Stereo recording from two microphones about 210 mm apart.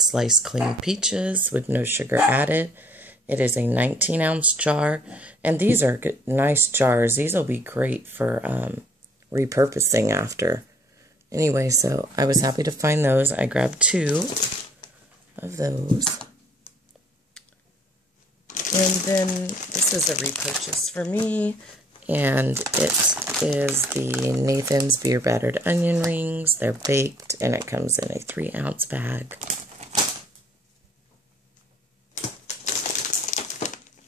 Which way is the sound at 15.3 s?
10° right (ahead or behind).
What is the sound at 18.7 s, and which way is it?
Speech, 15° left (ahead or behind).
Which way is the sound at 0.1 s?
Centre (ahead or behind).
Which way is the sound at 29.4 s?
35° right (ahead or behind).